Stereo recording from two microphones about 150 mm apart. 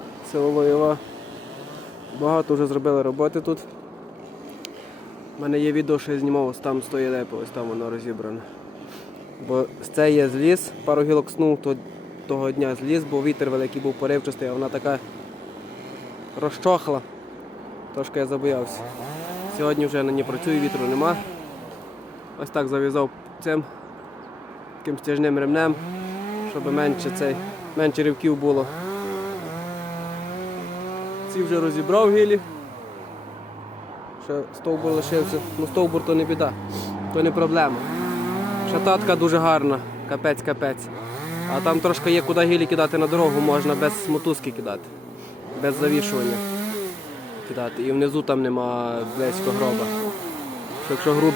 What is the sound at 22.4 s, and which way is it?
Speech, 5° left (ahead or behind).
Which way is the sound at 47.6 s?
5° right (ahead or behind).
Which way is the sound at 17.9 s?
10° right (ahead or behind).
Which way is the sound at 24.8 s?
5° left (ahead or behind).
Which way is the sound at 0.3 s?
10° right (ahead or behind).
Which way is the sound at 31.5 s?
5° left (ahead or behind).